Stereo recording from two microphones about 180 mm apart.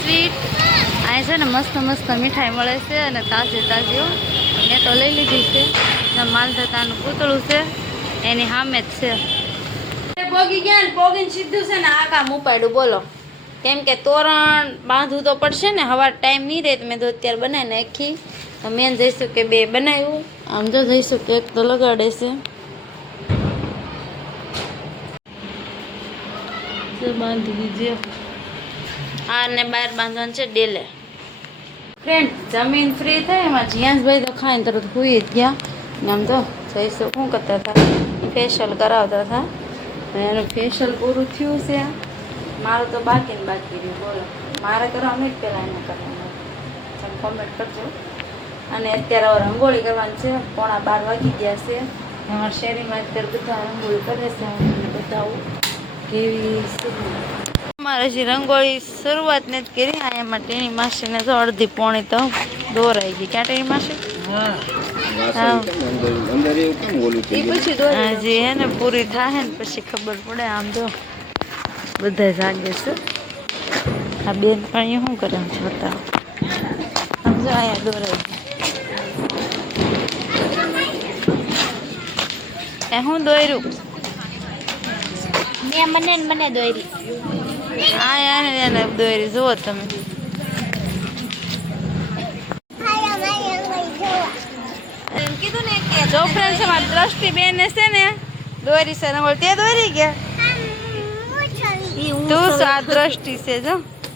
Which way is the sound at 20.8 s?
25° left (ahead or behind).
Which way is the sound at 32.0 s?
10° right (ahead or behind).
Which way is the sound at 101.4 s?
90° right.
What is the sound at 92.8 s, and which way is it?
Children playing, 10° right (ahead or behind).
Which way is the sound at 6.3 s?
5° right (ahead or behind).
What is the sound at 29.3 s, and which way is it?
A man's voice, centre (ahead or behind).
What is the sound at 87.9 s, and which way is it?
Speech, 5° right (ahead or behind).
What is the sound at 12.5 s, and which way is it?
A woman's voice, 20° left (ahead or behind).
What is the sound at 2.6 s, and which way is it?
A woman's voice, 5° right (ahead or behind).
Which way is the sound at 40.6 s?
40° right (ahead or behind).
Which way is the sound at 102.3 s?
5° left (ahead or behind).